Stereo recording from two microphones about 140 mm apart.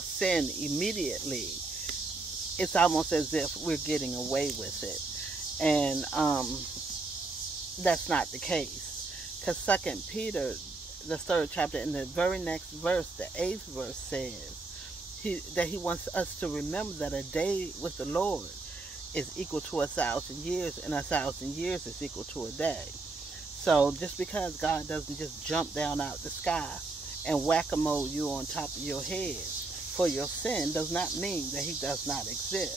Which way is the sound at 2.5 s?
5° left (ahead or behind).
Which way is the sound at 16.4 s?
10° left (ahead or behind).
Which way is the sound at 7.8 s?
10° left (ahead or behind).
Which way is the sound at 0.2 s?
5° left (ahead or behind).